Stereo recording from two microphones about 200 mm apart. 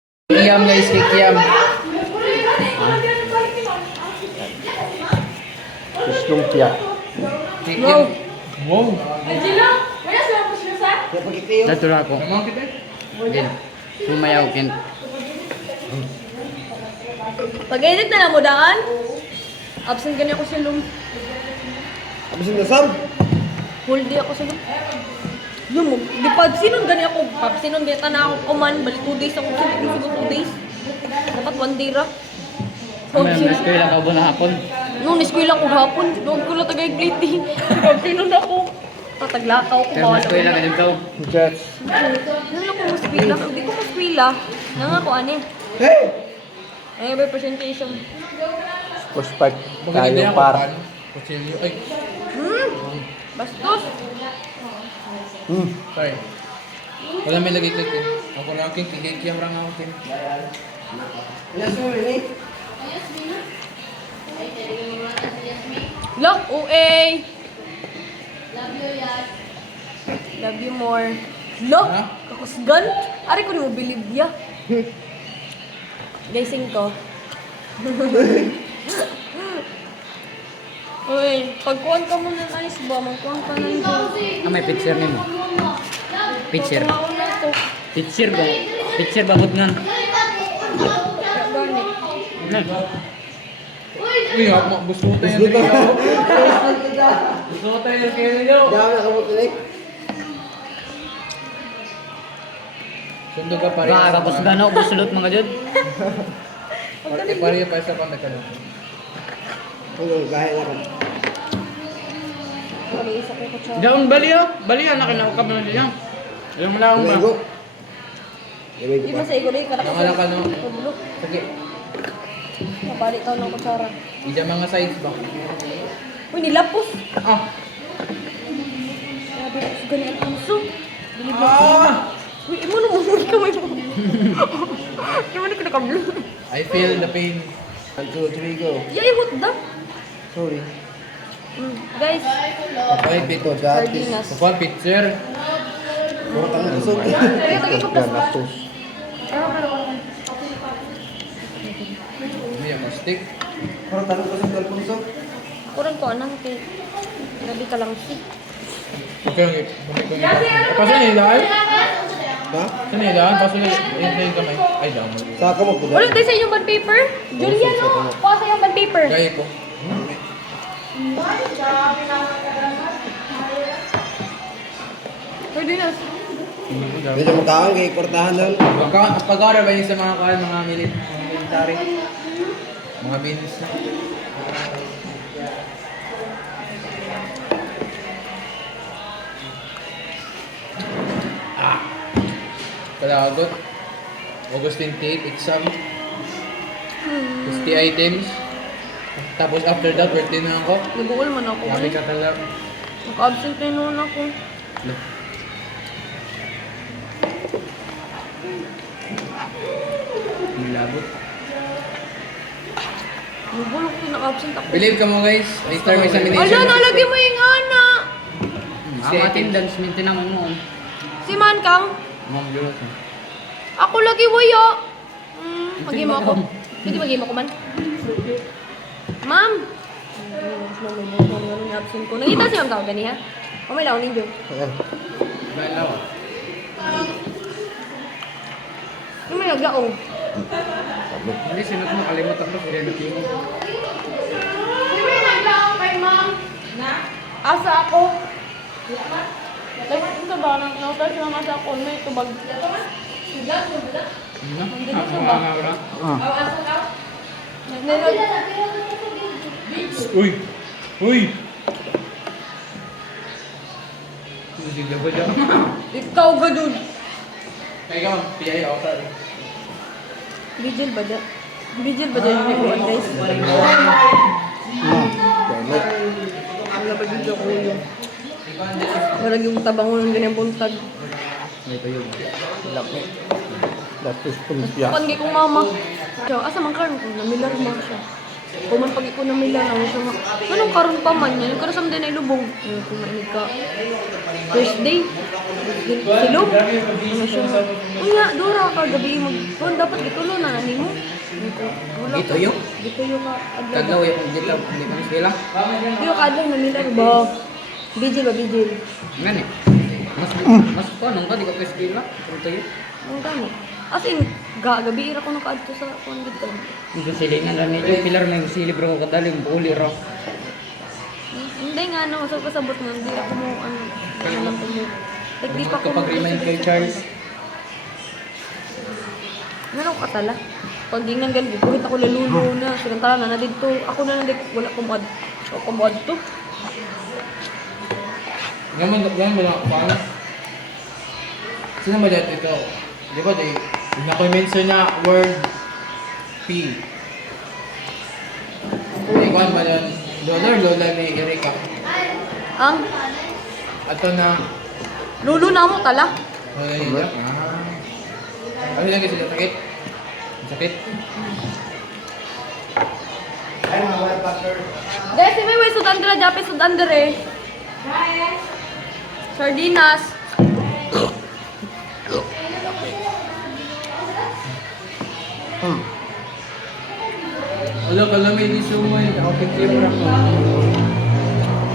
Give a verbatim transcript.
Kikiam guys, kikiam. Gustong tiyak. Kikiam. Wow. Angelo, wala sa po siya sa? Natura ako. Naman kita. Din. Sumayaw kin. Pag-edit na lang mo daan. Absent gani ako sa lum. Absent na sam? Full day ako sa lum. Yung mo, di pa sinon gani ako. Sinon gani na ako kuman, balik two days ako sa siguro two days. Dapat one day ra. So, niskwil lang ako na hapon. Nung niskwil lang ko hapon, doon ko lang tagay-plating. Sinon ako. Tataglakaw ko. Pero niskwil lang ganun daw. Jets. Nang ako maskwila. Hindi ko maskwila. Nang ako ani. Hey! Ay, may presentation. Prospect tayo para. Hmm. Bastos. Hmm. Sorry. Wala may lagi kik. Ako na king kik yang orang ako king. Yasmin ni. Look, O A. Love you, Yas. Love you more. Look, kakusgan. Ari ko ni mo believe ya. Guysing ko. Uy, pagkuhan ka muna ng ice ba? Magkuhan ka ng ice. Ah, may picture nimo. Picture. Picture ba? Picture ba good nga? Gani. Uy, ako gusto tayo ng kayo. Gusto tayo ng kayo ninyo. Dami na kamutulik. Sundo ka pare. Ba, tapos gano, busulot mga jud. Pare pa isa pa nakano. Oo, gaya lang. Kami isa ko kutsara. Daon baliyo, baliyo na kana ka man diyan. Yung malaong ba? Di ba sa igori kada ka. Nakala ka no. Sige. Mabalik ka ng kutsara. Ija mga size ba? Uy, nilapos. Ah. Sabi ko ganyan ang so. Ah. Uy, imo na mo kamay mo. Gimana ko nakablo? I feel the pain. One, two, three, go. Yay, hot da. Sorry. Mm, guys. Okay, pito dati. Kapag picture. Oh, tangan so. Ay, tagay ko pa. Ini yang stick. Orang tangan ko sa cellphone so. Kurang ko anang kay. Gabi ka lang si. Okay, bumalik ko. Kasi ni dahil. Ha? Saan yung daan? Paso yung kamay. Ay, daan mo. Saka mo po daan. Wala tayo sa inyong bond paper? Julian, no? Kuha sa inyong bond paper. Gaya ko. Pwede na. Dito mo kaon, kaya kortahan lang. Pag-order ba yung sa mga kaon, mga military? Mga beans. Kalagot. Augustine take exam. fifty items. Tapos after that, birthday na ako. Nag-uul man ako. Kami ka talaga. Naka-absent na noon ako. No. Milabot. Nagulog ko, naka-absent ako. Believe ka mo guys, I-star mo examination. Ala, nalagay mo yung ana. Ang attendance, mintin naman mo. Si Man Kang? Ma'am, yun. Ako lagi waya. Hmm, magim mo ako. Pwede magim ako man? Ma'am! Absent ko. Nangita siya ang tao gani ha? O may law ninyo? Oo. May law. Ano may naglaong? Hindi, sino ko nakalimutan ko. Hindi may naglaong kay ma'am. Na? Asa ako? Like, ito ba? Nakita si mama sa ako. May tubag. Sugat? Sugat? Hindi ko suba. Asa ka? Uy! Uy! Ikaw ka dun! Kaya ka, piyay ako sa rin. Vigil ba dyan? Vigil ba dyan? Hindi ko guys. Wala pa dito ko yung wala yung tabango ng ganyang buntag. Ito yung laki. Lapis pangsiya. Panggi kong mama. So, asa man karon kung namilar mo siya. Kung man pag ikaw namilar ako siya. Anong karon pa man yan? Yung karasam din ay lubong. Kung mainig ka. First day. Silog. Ano siya. Uya, dura ka. Gabi mag... Kung dapat gitulo na nani mo. Gituyo? Gituyo ka. Kagaw yung gitaw. Hindi ka sila? Gituyo ka adlang namilar ba? Bijil ba? Bijil. Nga eh. Mas mas paano ka? Di ka peskila? Gituyo? Ang dami. As in, gabi ira ko nakaadto sa kuan dito. Hindi silingan lang medyo pilar may silibro ko kadali uli ra. Hindi nga no, so kasabot nga hindi ako mo ano, ano lang ko mo. Like di pa ko kapag-remind kay Charles. Ano ka tala? Pag gingan gali ko kita ko lalulo na, silang tala na dito. Ako na lang wala ko mod. So ko mod to. Gaman gaman wala ko pa. Sino ba dito ito? Di ba di na-mention na word P. Ikaw ba yan? Lola or Lola ni Erika? Ang? Ato na... Lulu na mo tala. Lola ni Erika? Ah. Ano lang kasi sakit? Sakit? Ay, mga wala pastor. Guys, may way sudan dira, Jape sudan dira. Sardinas. Hmm. Wala ka lang may disyo mo yun. Ako pagkira ko.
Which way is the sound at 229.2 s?
10° left (ahead or behind).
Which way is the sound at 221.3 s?
Centre (ahead or behind).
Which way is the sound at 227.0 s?
5° left (ahead or behind).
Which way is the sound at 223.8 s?
Centre (ahead or behind).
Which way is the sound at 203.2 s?
5° left (ahead or behind).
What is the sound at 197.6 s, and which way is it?
Speech, 50° right (ahead or behind).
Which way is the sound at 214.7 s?
50° right (ahead or behind).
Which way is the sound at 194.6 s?
45° right (ahead or behind).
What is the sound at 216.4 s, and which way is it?
Speech, 5° right (ahead or behind).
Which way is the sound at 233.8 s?
10° left (ahead or behind).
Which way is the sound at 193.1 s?
45° right (ahead or behind).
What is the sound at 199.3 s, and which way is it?
Speech, 45° right (ahead or behind).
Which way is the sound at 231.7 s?
5° left (ahead or behind).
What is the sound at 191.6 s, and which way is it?
Music, 45° right (ahead or behind).